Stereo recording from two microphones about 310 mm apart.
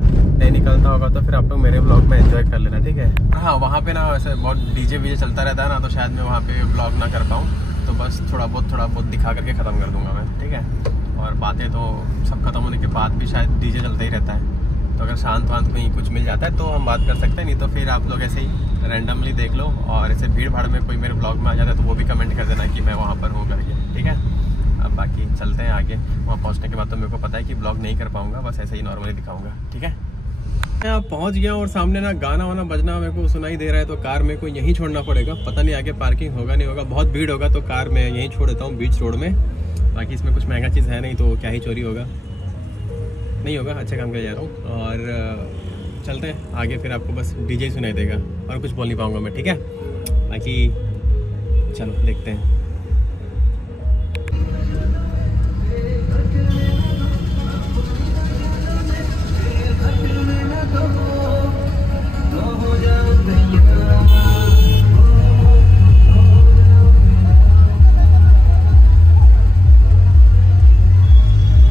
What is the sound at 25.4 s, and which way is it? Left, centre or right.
Speech, right.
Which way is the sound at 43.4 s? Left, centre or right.
Centre.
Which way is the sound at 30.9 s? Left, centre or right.
Centre.